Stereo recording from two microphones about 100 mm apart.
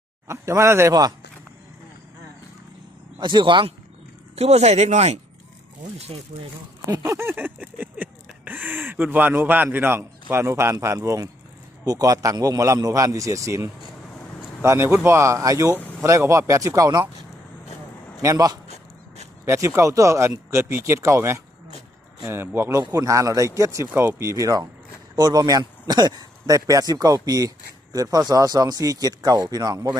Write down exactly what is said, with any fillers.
จะมาใส่พอมาซื้อของคือว่าใส่เด็กน้อยโอ้ยใส่เพื่อนเนาะคุณพรหนูพานพี่น้องพรหนูพานผ่านวงผู้ก่อตั้งวงหมอลำหนูพานวิเศษศิลป์ตอนนี้คุณพ่ออายุเท่าไรกับพ่อแปดสิบเก้าเนาะแม่นบ่แปดสิบเก้าตัวอันเกิดปีเจ็ดเก้าไหมเออบวกลบคูณหารเราได้เจ็ดสิบเก้าปีพี่น้องโอ้บ่แม่นได้แปดสิบเก้าปีเกิดพศสองสี่เจ็ดเก้าพี่น้องบ่แม่น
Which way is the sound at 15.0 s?
30° right (ahead or behind).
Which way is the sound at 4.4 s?
90° right.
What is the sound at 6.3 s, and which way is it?
Speech, 70° right (ahead or behind).